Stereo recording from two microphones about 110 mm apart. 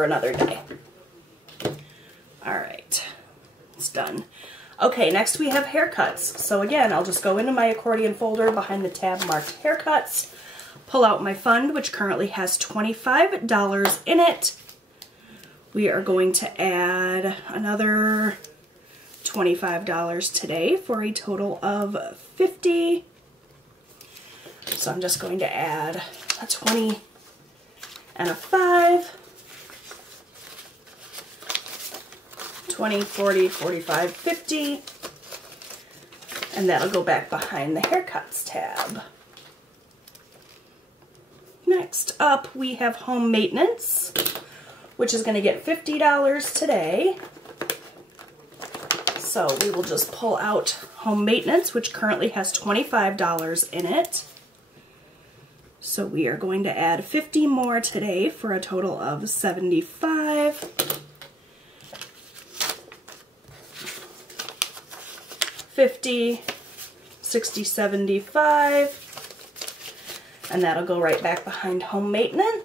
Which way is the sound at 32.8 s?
5° right (ahead or behind).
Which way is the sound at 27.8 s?
Centre (ahead or behind).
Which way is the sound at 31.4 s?
15° right (ahead or behind).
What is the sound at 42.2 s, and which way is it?
Speech, 5° right (ahead or behind).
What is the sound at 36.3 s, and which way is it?
Speech, 5° right (ahead or behind).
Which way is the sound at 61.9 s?
10° right (ahead or behind).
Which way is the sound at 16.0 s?
15° right (ahead or behind).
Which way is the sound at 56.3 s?
15° right (ahead or behind).